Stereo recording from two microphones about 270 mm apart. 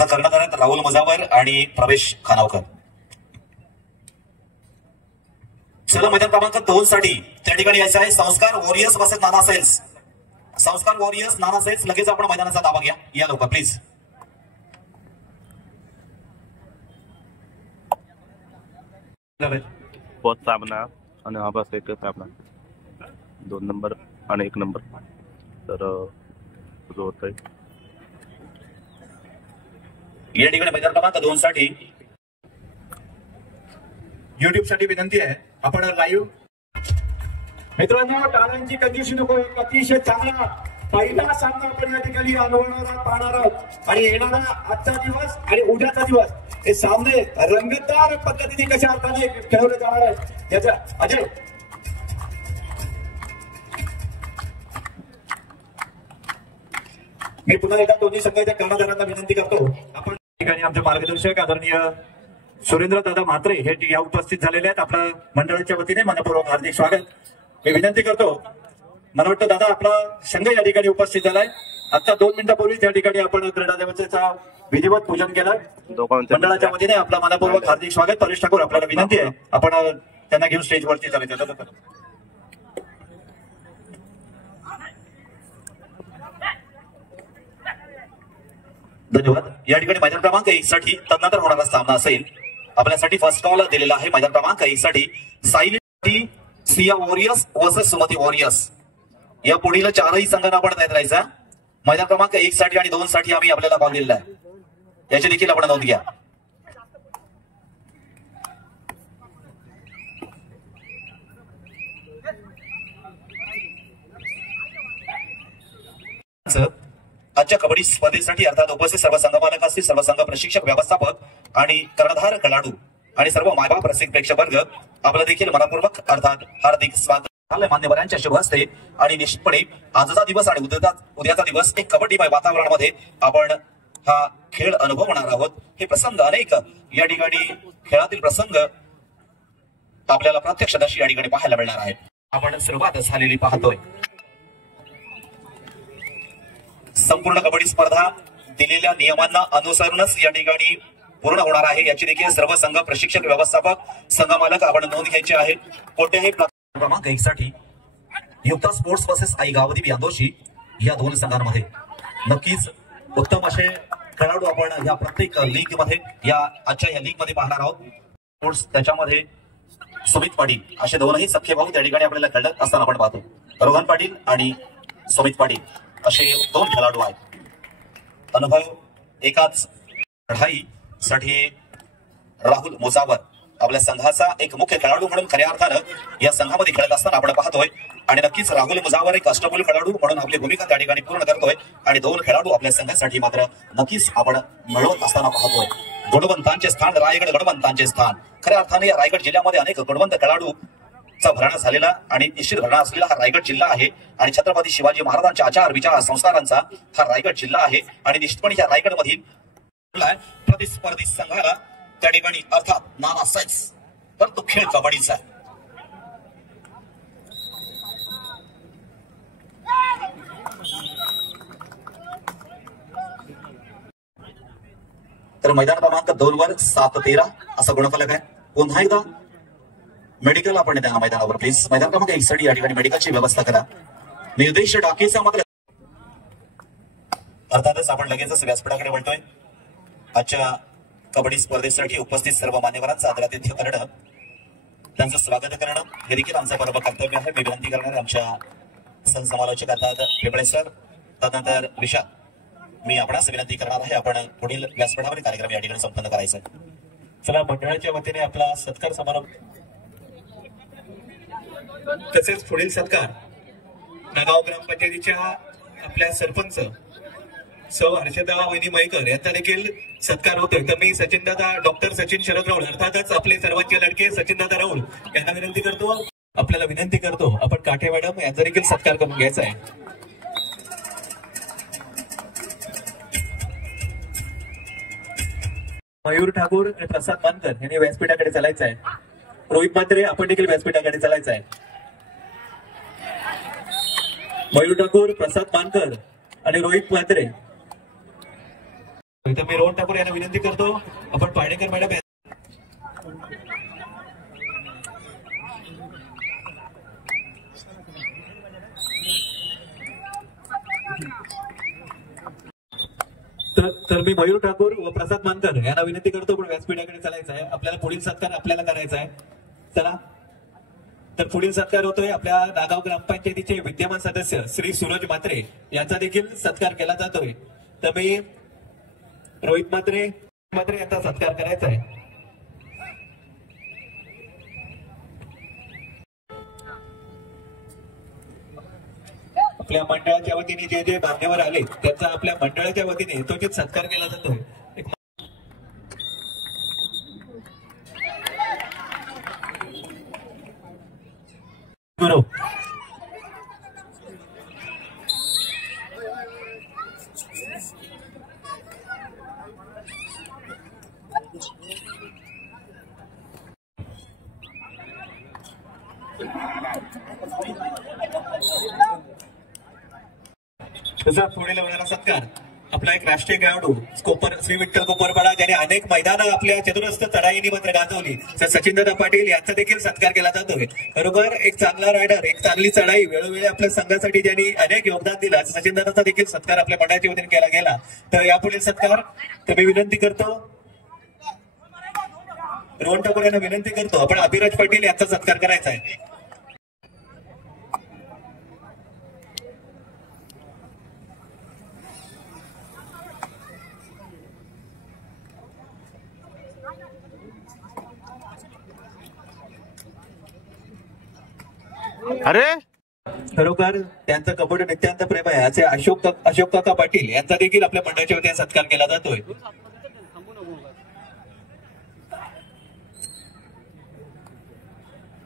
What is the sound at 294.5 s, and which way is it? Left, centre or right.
A man's voice, centre.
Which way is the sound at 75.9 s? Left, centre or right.
Centre.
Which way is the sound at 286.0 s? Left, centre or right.
Centre.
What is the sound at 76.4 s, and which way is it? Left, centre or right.
Speech, centre.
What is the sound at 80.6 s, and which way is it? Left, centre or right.
Speech, centre.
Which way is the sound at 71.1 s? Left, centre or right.
Centre.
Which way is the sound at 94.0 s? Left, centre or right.
Centre.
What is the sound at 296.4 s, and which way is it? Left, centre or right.
A man's voice, centre.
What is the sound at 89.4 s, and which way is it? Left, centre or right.
Speech, centre.